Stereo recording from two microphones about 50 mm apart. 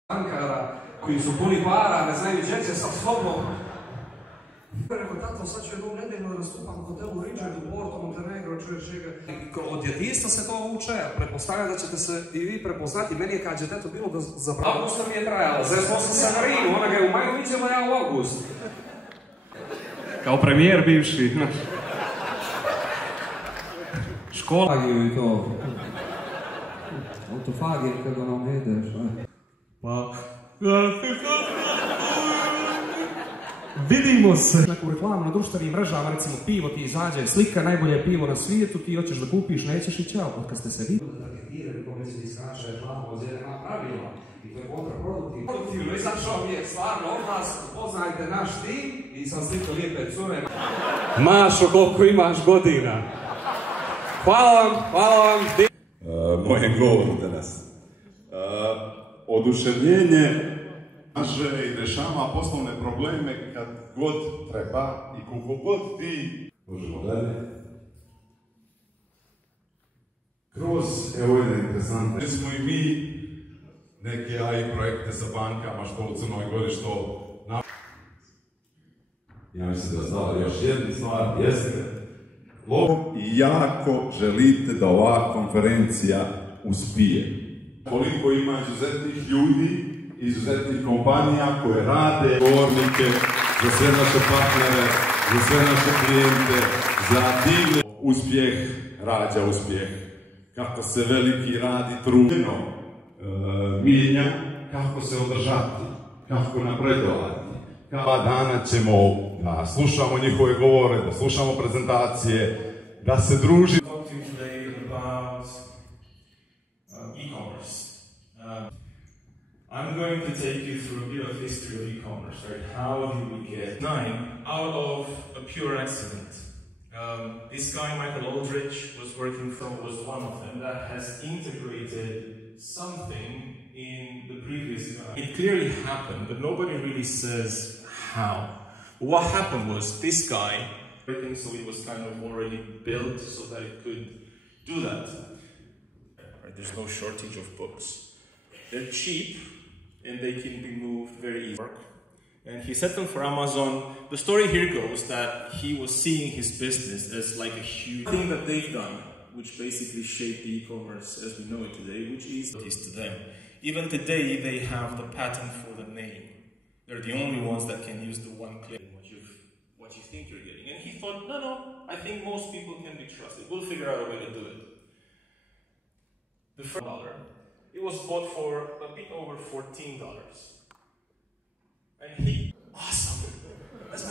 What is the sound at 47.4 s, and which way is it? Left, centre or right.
A man's voice, right.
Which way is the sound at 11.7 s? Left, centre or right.
Left.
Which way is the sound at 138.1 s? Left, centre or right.
Right.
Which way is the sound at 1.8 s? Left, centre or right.
Right.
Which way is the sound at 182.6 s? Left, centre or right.
Right.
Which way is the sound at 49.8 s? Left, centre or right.
Right.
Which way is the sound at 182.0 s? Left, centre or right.
Right.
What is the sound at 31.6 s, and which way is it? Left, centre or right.
Chatter, right.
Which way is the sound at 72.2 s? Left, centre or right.
Right.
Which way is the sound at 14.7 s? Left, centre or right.
Left.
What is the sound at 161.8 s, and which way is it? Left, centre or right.
A man's voice, left.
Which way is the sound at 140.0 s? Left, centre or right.
Right.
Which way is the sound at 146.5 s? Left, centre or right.
Right.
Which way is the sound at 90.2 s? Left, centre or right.
Right.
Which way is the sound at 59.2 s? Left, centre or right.
Right.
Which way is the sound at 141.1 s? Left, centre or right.
Right.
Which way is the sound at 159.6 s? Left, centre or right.
Left.